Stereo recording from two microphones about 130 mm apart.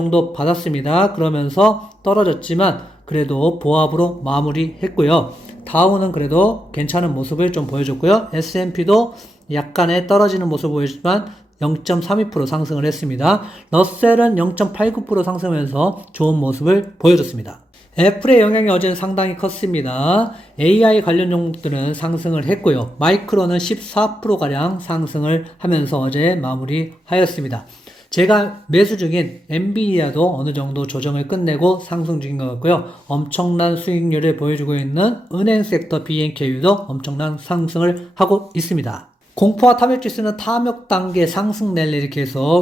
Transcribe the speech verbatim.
정도 받았습니다. 그러면서 떨어졌지만 그래도 보합으로 마무리했고요. 다우는 그래도 괜찮은 모습을 좀 보여줬고요. 에스 앤 피도 약간의 떨어지는 모습을 보여주지만 영 점 삼이 퍼센트 상승을 했습니다. 러셀은 영 점 팔구 퍼센트 상승하면서 좋은 모습을 보여줬습니다. 애플의 영향이 어제는 상당히 컸습니다. 에이 아이 관련 종목들은 상승을 했고요. 마이크론은 십사 퍼센트가량 상승을 하면서 어제 마무리하였습니다. 제가 매수 중인 엔비디아도 어느 정도 조정을 끝내고 상승 중인 것 같고요. 엄청난 수익률을 보여주고 있는 은행 섹터 비엔케이유도 엄청난 상승을 하고 있습니다. 공포와 탐욕지수는 탐욕 단계 상승 랠리를 계속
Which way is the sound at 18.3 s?
10° left (ahead or behind).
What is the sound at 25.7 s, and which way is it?
Speech, 10° left (ahead or behind).